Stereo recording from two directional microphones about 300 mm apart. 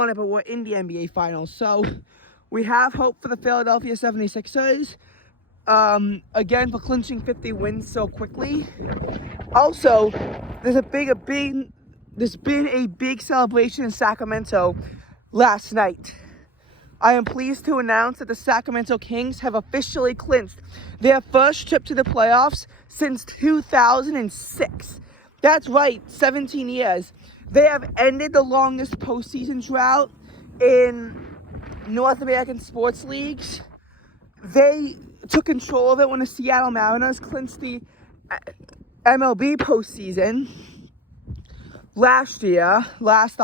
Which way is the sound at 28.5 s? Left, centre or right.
Centre.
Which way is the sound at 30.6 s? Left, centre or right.
Centre.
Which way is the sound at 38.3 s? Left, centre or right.
Centre.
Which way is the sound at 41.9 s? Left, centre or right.
Centre.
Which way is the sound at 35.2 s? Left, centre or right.
Centre.